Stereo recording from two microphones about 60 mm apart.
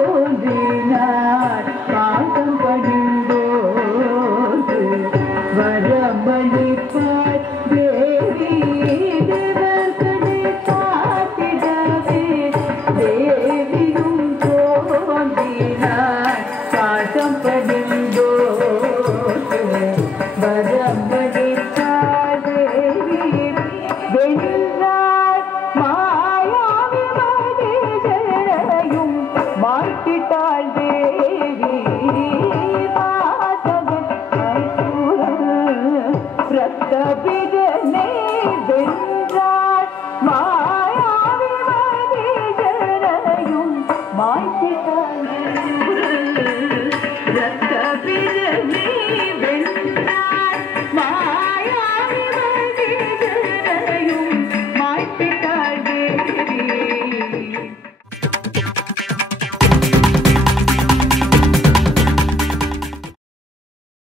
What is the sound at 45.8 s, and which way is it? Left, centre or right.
Music, left.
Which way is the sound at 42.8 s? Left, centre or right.
Left.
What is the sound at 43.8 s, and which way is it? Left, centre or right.
Tabla, left.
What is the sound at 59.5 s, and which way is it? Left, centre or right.
Music, centre.